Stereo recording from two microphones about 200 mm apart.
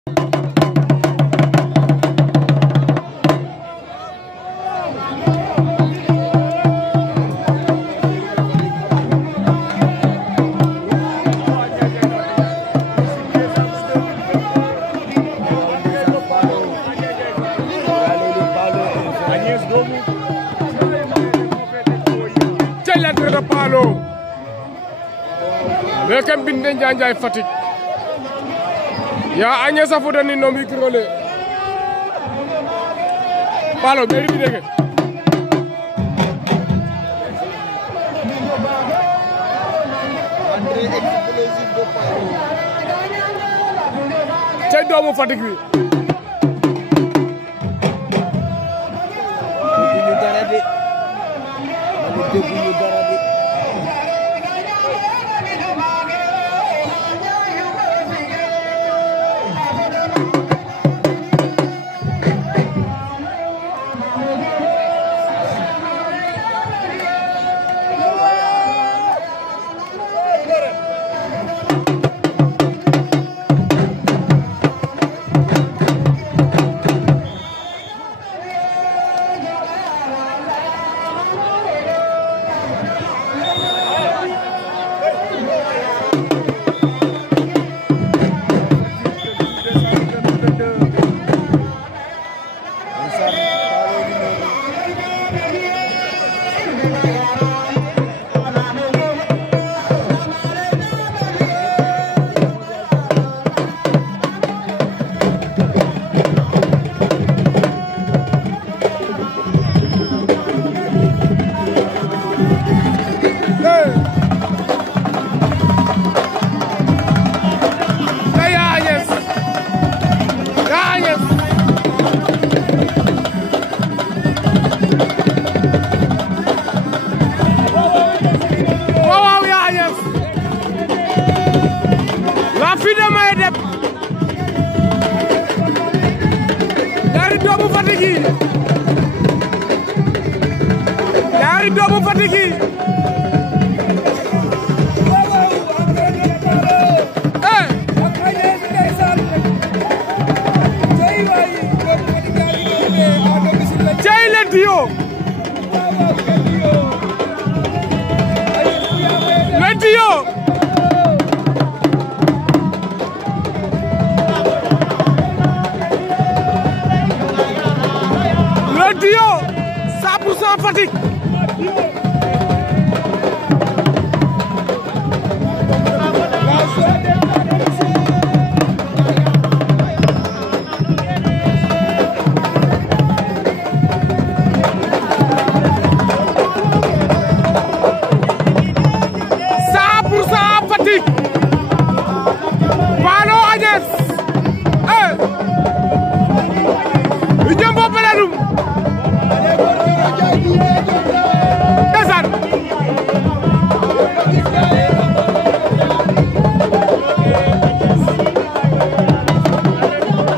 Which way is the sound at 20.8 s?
5° left (ahead or behind).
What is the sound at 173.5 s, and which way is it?
Music, 10° right (ahead or behind).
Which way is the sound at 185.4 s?
15° right (ahead or behind).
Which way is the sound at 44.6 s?
10° left (ahead or behind).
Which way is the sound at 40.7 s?
65° right (ahead or behind).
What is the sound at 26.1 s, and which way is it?
Speech, 5° left (ahead or behind).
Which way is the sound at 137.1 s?
10° left (ahead or behind).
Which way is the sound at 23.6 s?
15° left (ahead or behind).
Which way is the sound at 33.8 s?
Centre (ahead or behind).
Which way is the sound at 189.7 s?
5° left (ahead or behind).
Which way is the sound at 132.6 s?
5° left (ahead or behind).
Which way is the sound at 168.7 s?
10° left (ahead or behind).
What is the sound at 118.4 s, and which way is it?
Music, 5° right (ahead or behind).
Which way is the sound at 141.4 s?
10° left (ahead or behind).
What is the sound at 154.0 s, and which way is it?
Music, 5° left (ahead or behind).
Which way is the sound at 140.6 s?
60° right (ahead or behind).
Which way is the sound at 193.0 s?
5° right (ahead or behind).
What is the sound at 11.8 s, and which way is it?
Music, 10° right (ahead or behind).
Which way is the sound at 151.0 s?
50° left (ahead or behind).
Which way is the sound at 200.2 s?
45° left (ahead or behind).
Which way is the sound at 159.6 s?
Centre (ahead or behind).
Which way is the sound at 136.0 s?
60° right (ahead or behind).